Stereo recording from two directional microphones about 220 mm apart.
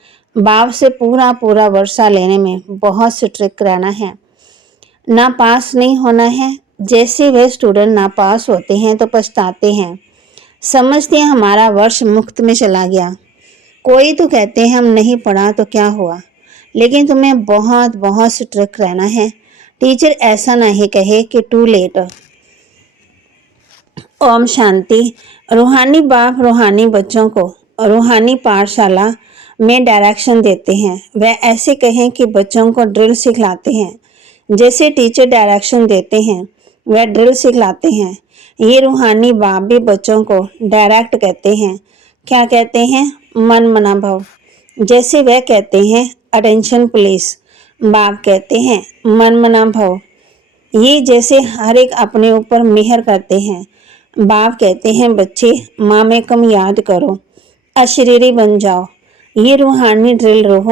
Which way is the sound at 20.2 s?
30° right (ahead or behind).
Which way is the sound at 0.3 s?
25° right (ahead or behind).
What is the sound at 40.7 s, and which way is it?
Speech, 25° right (ahead or behind).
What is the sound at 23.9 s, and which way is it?
A woman's voice, 25° right (ahead or behind).